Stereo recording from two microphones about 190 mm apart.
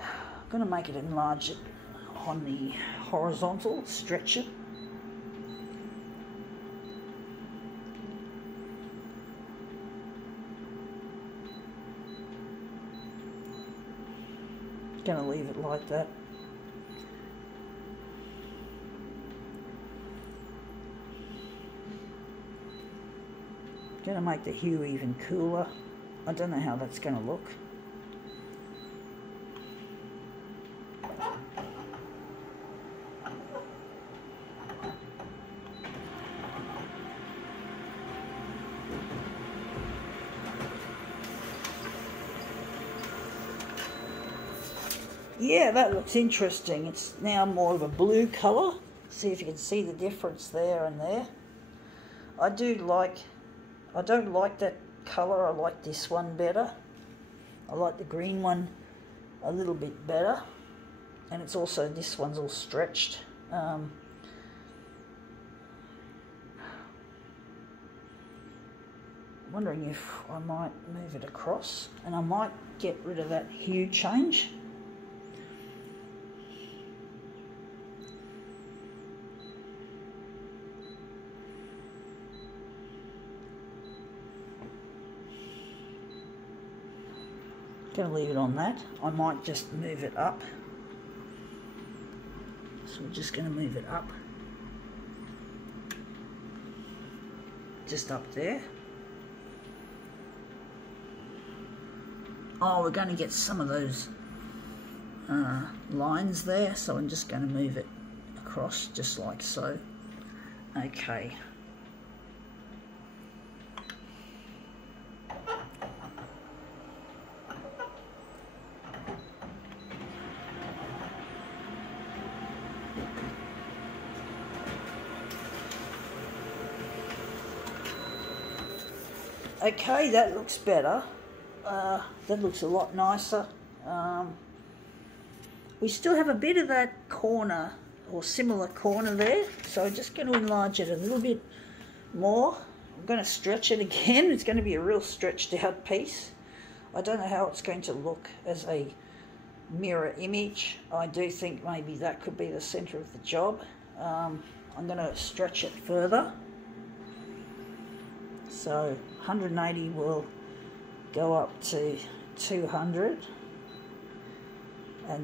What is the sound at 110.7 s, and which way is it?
Speech, 5° right (ahead or behind).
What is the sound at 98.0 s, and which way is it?
Speech, centre (ahead or behind).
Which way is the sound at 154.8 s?
5° right (ahead or behind).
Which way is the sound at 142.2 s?
15° right (ahead or behind).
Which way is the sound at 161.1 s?
20° right (ahead or behind).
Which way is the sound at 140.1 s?
25° right (ahead or behind).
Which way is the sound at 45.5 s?
15° right (ahead or behind).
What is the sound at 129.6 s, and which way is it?
A woman's voice, 10° right (ahead or behind).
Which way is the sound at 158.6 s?
20° right (ahead or behind).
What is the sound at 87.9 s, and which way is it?
Speech, 25° right (ahead or behind).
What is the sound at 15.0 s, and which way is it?
Speech, 20° right (ahead or behind).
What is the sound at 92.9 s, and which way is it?
Speech, 20° right (ahead or behind).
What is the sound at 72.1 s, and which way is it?
Speech, 10° right (ahead or behind).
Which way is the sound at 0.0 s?
5° right (ahead or behind).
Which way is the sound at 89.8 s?
5° right (ahead or behind).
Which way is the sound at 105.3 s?
15° right (ahead or behind).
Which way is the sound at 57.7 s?
15° right (ahead or behind).